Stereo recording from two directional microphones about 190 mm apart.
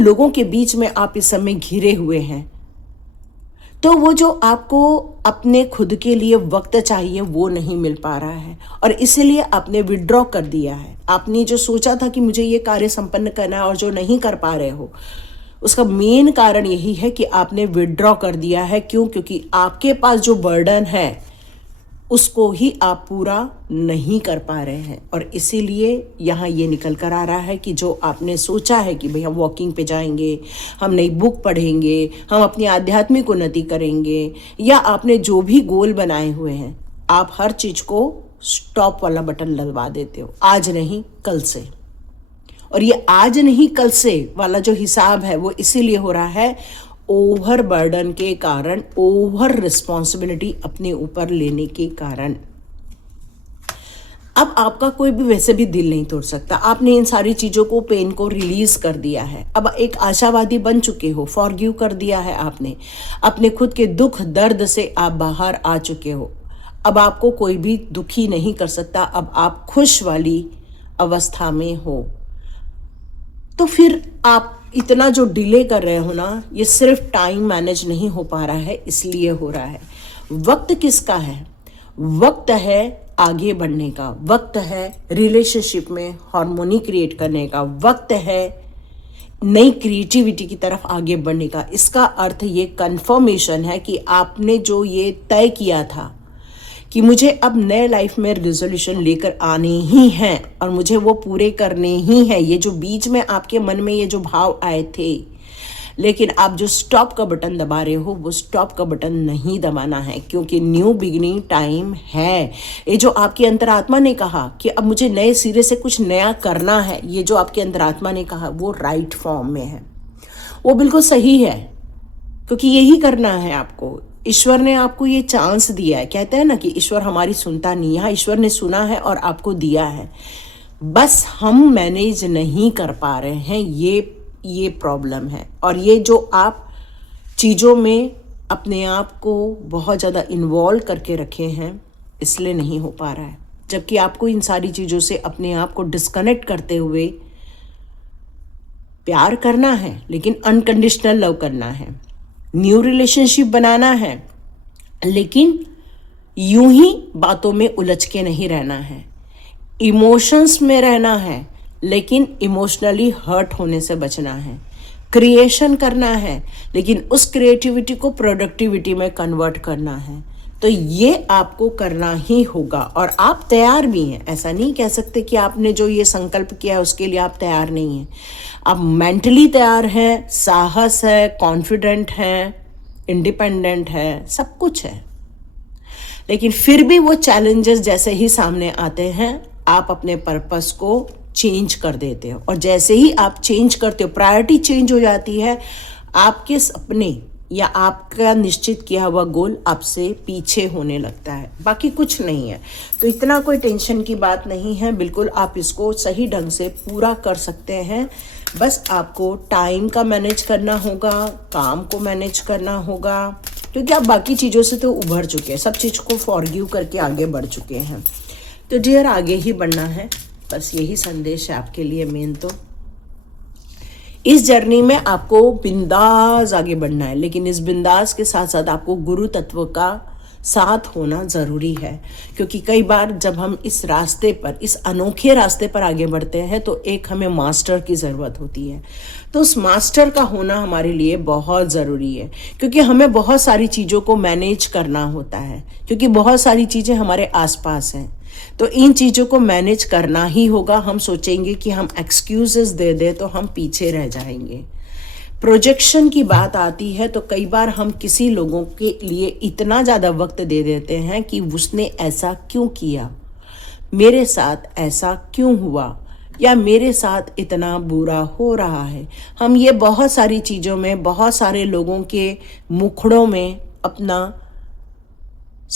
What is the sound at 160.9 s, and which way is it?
A woman's voice, 40° left (ahead or behind).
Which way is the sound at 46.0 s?
35° left (ahead or behind).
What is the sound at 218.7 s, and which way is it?
Speech, 50° left (ahead or behind).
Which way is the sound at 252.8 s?
40° left (ahead or behind).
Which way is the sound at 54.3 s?
35° left (ahead or behind).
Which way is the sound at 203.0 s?
15° left (ahead or behind).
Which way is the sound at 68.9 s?
35° left (ahead or behind).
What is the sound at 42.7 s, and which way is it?
Speech, 40° left (ahead or behind).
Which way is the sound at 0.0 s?
35° left (ahead or behind).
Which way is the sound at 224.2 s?
40° left (ahead or behind).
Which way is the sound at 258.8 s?
20° left (ahead or behind).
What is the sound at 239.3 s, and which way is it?
A woman's voice, 50° left (ahead or behind).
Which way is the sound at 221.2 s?
55° left (ahead or behind).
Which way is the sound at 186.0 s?
40° left (ahead or behind).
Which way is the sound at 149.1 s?
35° left (ahead or behind).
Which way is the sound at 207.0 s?
35° left (ahead or behind).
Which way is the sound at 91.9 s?
30° left (ahead or behind).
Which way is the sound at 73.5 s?
40° left (ahead or behind).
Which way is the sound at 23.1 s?
40° left (ahead or behind).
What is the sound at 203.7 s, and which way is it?
A woman's voice, 30° left (ahead or behind).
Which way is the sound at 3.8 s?
40° left (ahead or behind).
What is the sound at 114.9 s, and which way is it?
A woman's voice, 35° left (ahead or behind).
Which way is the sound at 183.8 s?
35° left (ahead or behind).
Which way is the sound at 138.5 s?
30° left (ahead or behind).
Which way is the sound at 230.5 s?
30° left (ahead or behind).